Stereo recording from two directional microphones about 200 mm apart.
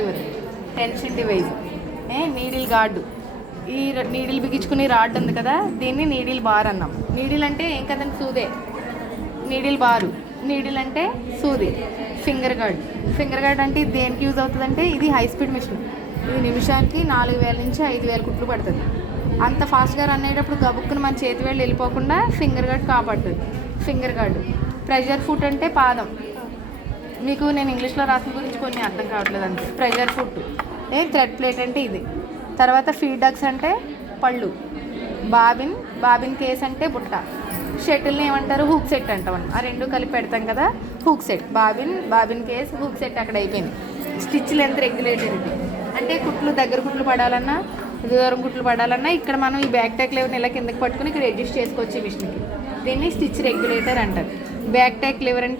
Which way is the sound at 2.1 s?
5° right (ahead or behind).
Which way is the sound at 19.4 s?
15° right (ahead or behind).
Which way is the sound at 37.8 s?
10° right (ahead or behind).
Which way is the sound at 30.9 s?
20° right (ahead or behind).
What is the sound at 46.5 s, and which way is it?
A woman's voice, 10° left (ahead or behind).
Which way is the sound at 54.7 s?
Centre (ahead or behind).